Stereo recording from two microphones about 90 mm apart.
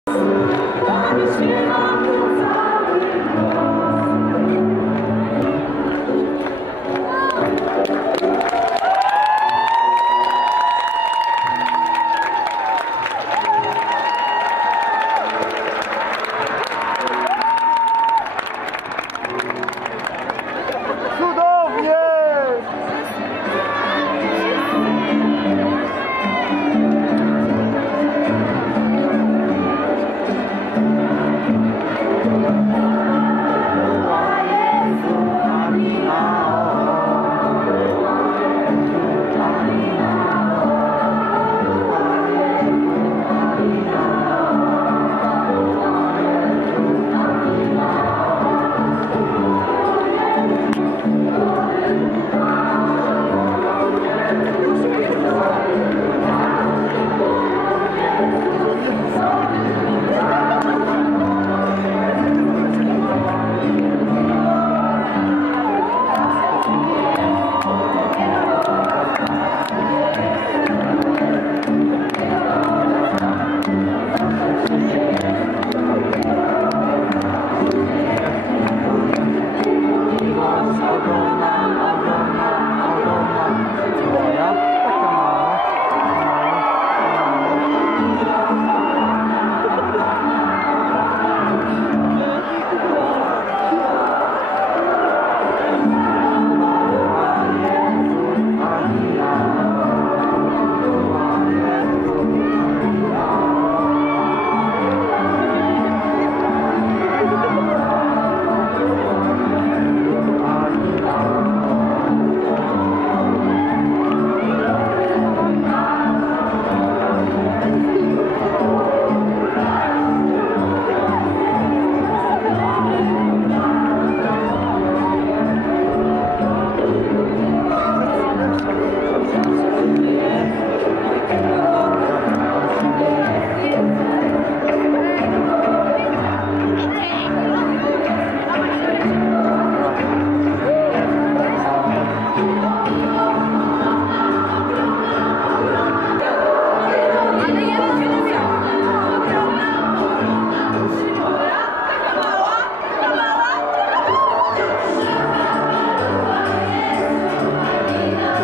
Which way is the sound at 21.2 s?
30° right (ahead or behind).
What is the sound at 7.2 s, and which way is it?
Music, 20° left (ahead or behind).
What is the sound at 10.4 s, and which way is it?
Music, 20° right (ahead or behind).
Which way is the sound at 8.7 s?
25° right (ahead or behind).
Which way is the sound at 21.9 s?
35° right (ahead or behind).